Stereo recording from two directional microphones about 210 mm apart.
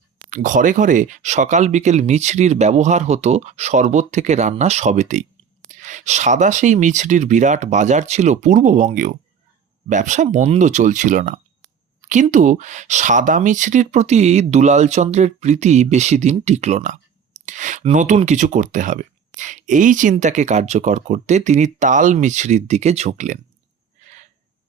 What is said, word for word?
ঘরে ঘরে সকাল বিকেল মিছরির ব্যবহার হতো শরবত থেকে রান্না সবেতেই। সাদা সেই মিছরির বিরাট বাজার ছিল পূর্ববঙ্গেও। ব্যবসা মন্দ চলছিল না, কিন্তু সাদা মিছরির প্রতি দুলালচন্দ্রের প্রীতি বেশি দিন টিকল না। নতুন কিছু করতে হবে, এই চিন্তাকে কার্যকর করতে তিনি তাল মিছরির দিকে ঝুঁকলেন।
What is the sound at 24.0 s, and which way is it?
Owl, 35° right (ahead or behind).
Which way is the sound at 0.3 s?
40° right (ahead or behind).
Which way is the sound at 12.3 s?
35° right (ahead or behind).